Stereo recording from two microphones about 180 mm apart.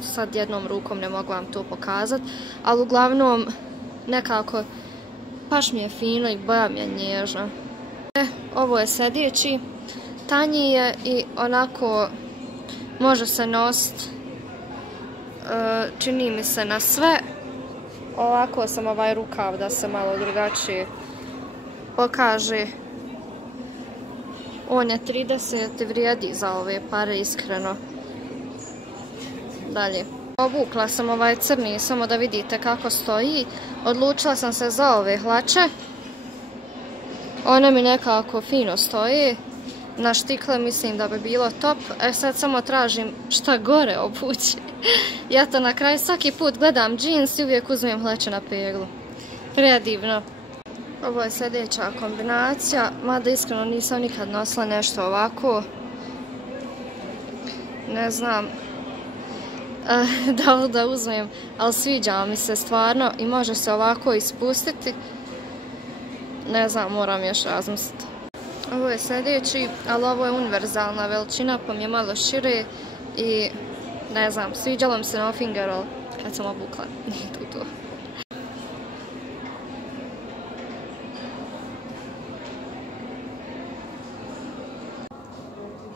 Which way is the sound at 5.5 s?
40° right (ahead or behind).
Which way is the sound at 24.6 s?
25° right (ahead or behind).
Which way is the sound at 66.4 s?
25° right (ahead or behind).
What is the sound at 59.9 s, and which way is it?
Speech, 25° right (ahead or behind).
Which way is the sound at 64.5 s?
25° right (ahead or behind).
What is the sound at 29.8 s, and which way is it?
A woman's voice, 25° right (ahead or behind).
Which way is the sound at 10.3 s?
25° right (ahead or behind).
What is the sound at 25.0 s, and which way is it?
A woman's voice, 35° right (ahead or behind).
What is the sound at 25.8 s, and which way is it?
A woman's voice, 20° right (ahead or behind).